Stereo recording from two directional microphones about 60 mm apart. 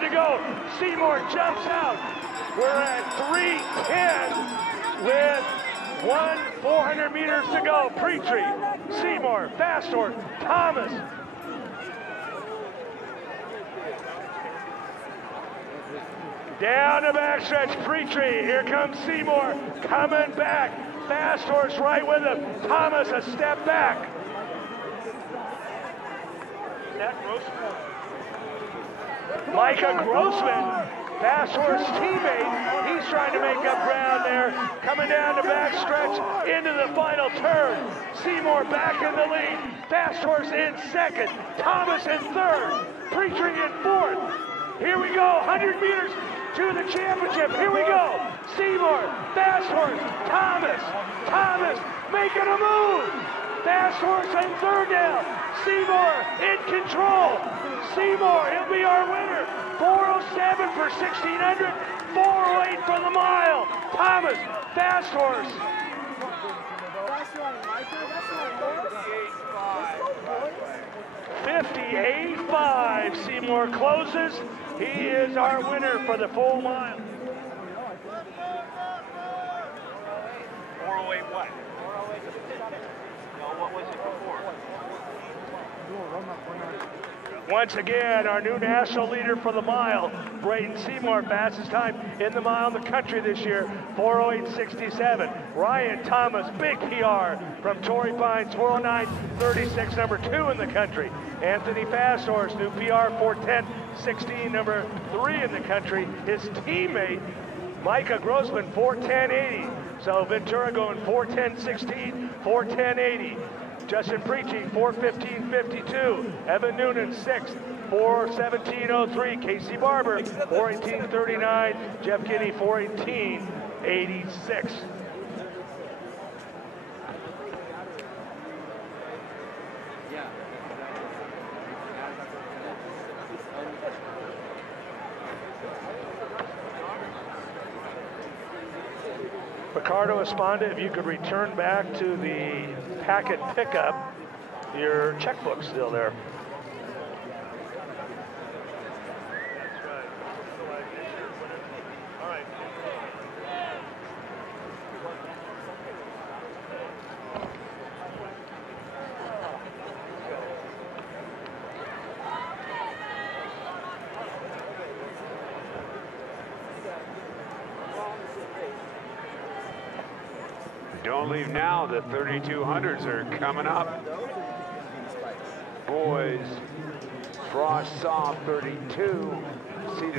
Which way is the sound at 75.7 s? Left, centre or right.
Right.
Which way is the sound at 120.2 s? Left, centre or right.
Right.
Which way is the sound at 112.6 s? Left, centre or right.
Right.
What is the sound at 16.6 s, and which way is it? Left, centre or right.
A man's voice, right.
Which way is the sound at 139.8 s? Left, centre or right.
Right.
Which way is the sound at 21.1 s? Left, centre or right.
Right.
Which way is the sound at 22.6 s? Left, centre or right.
Right.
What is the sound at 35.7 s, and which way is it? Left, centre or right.
A man's voice, centre.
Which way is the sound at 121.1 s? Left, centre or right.
Right.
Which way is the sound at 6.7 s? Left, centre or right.
Right.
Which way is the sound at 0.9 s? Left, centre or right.
Centre.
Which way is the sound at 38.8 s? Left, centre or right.
Centre.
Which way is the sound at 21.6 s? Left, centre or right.
Right.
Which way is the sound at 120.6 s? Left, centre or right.
Right.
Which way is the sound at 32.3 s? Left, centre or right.
Centre.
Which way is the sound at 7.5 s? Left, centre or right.
Right.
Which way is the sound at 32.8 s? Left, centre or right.
Centre.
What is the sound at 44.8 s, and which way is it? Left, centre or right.
Speech, right.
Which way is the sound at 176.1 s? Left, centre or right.
Right.